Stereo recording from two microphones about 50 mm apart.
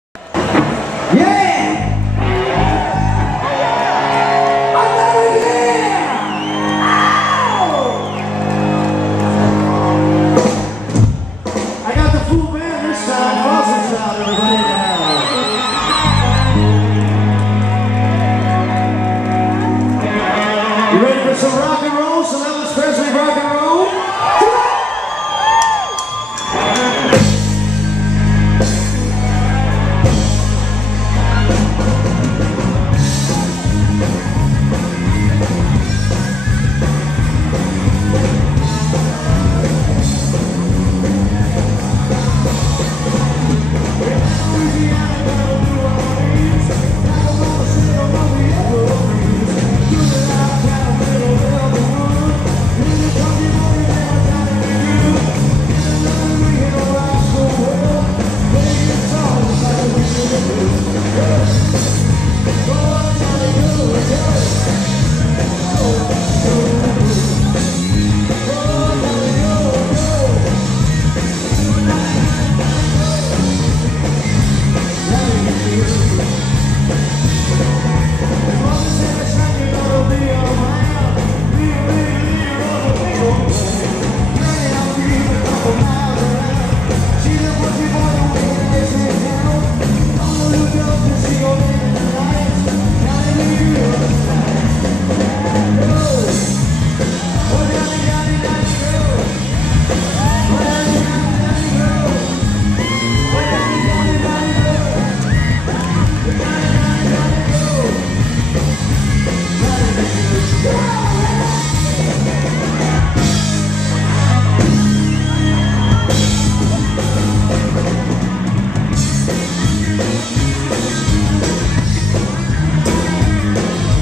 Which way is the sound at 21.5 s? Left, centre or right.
Left.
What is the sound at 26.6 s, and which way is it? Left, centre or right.
Music, centre.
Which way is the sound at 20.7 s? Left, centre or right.
Centre.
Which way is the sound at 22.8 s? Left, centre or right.
Left.